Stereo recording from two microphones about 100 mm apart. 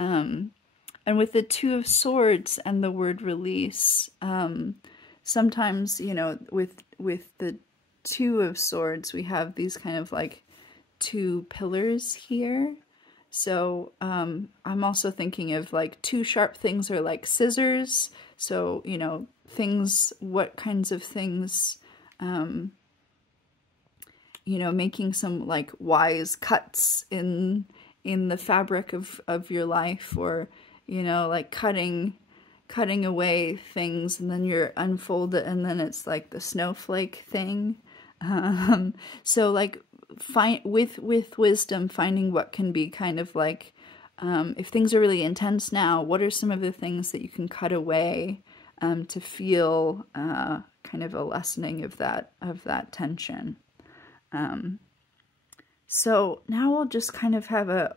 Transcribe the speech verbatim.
Um, and with the Two of Swords and the word release, um, sometimes, you know, with, with the Two of Swords, we have these kind of like two pillars here. So um, I'm also thinking of like two sharp things are like scissors. So, you know, things, what kinds of things, um, you know, making some like wise cuts in in the fabric of, of your life, or, you know, like cutting cutting away things, and then you're unfold it, and then it's like the snowflake thing. Um, so like find with with wisdom, finding what can be kind of like, um, if things are really intense now, what are some of the things that you can cut away um, to feel uh, kind of a lessening of that of that tension. Um, so now we'll just kind of have a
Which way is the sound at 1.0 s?
85° left.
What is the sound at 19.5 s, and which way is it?
Speech, 50° left (ahead or behind).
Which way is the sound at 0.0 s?
80° left.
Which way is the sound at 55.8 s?
25° left (ahead or behind).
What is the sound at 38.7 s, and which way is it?
A woman's voice, 40° left (ahead or behind).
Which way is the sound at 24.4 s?
50° left (ahead or behind).